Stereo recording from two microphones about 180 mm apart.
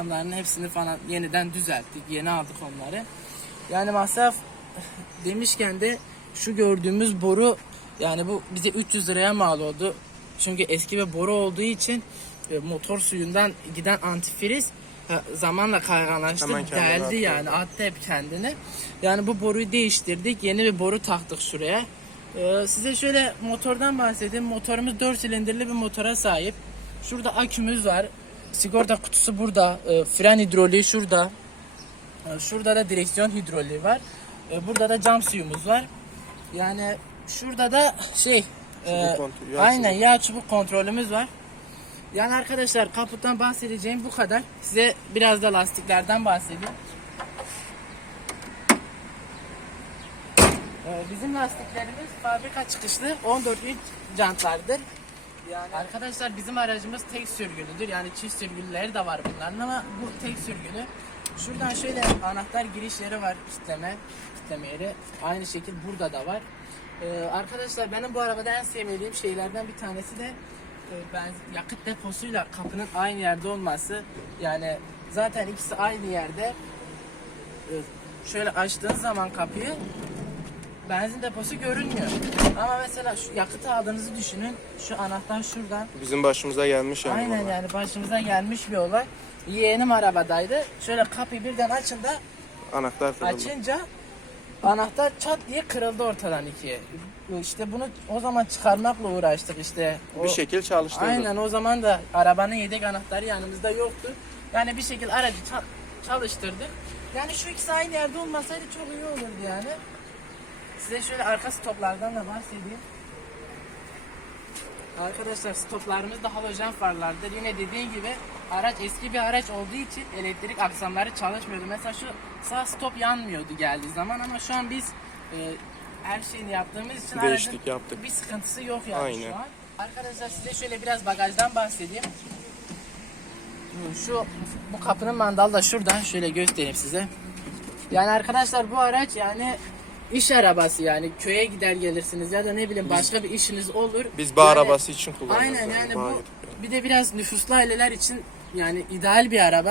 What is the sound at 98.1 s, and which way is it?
A man's voice, 5° left (ahead or behind).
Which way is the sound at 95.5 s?
20° left (ahead or behind).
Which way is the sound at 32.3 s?
50° right (ahead or behind).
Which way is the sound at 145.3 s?
60° right (ahead or behind).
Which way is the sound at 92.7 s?
Centre (ahead or behind).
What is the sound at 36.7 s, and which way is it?
Speech, 55° right (ahead or behind).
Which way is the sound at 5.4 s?
60° right (ahead or behind).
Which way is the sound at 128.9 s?
Centre (ahead or behind).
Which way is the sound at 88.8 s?
15° left (ahead or behind).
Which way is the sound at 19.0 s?
35° right (ahead or behind).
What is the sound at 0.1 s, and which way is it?
Speech, 50° right (ahead or behind).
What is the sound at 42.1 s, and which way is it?
Speech, 55° right (ahead or behind).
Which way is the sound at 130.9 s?
10° right (ahead or behind).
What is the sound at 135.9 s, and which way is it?
Speech, centre (ahead or behind).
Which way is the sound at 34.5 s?
40° right (ahead or behind).